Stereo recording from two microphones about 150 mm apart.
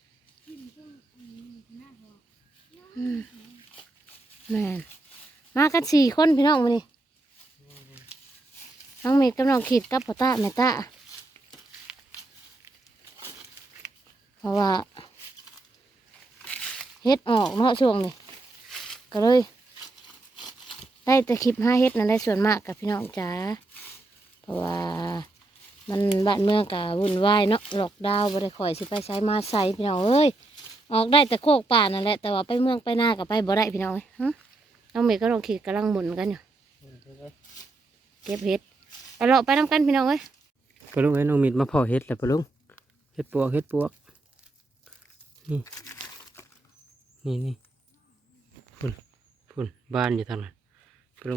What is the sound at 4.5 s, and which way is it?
Speech, 10° left (ahead or behind).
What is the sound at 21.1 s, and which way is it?
Speech, 20° left (ahead or behind).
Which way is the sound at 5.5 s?
20° left (ahead or behind).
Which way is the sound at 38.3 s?
Centre (ahead or behind).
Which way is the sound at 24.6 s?
25° left (ahead or behind).